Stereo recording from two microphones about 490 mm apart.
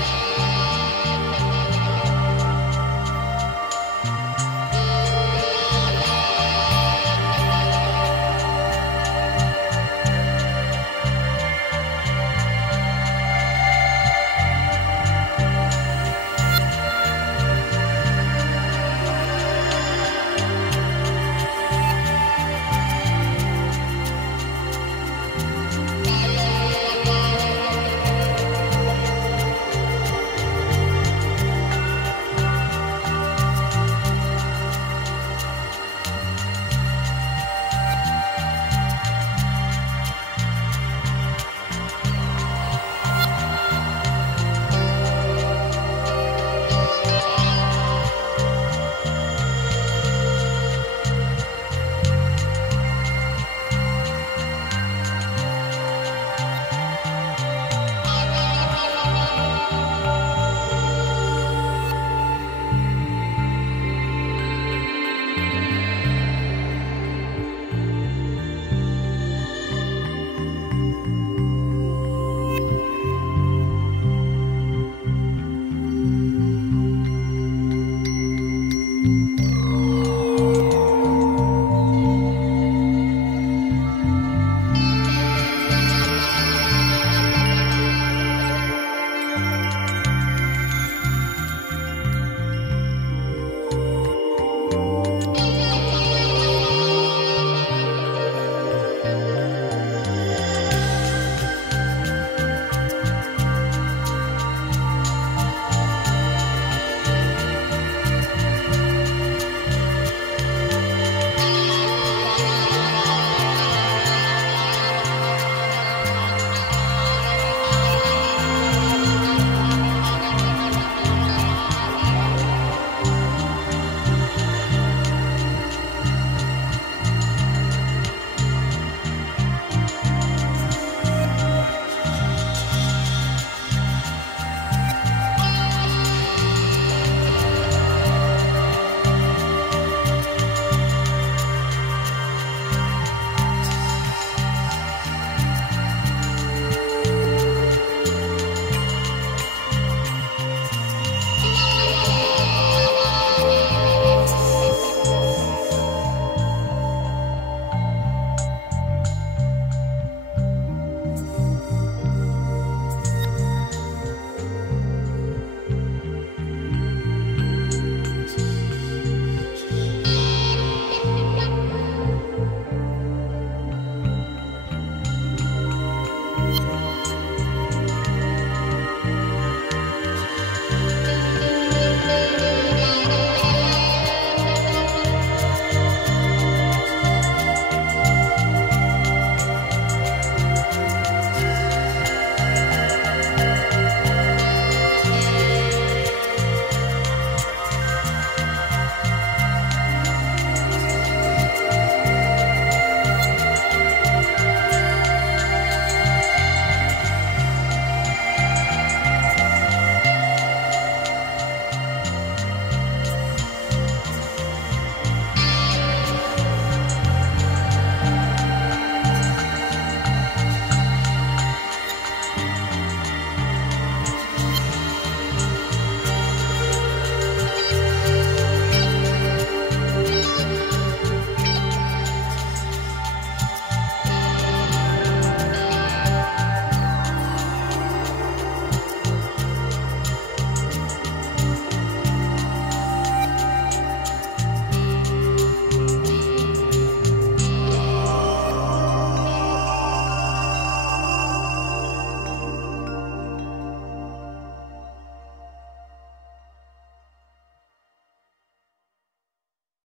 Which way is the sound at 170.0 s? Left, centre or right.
Right.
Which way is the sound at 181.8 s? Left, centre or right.
Right.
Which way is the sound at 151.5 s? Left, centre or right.
Right.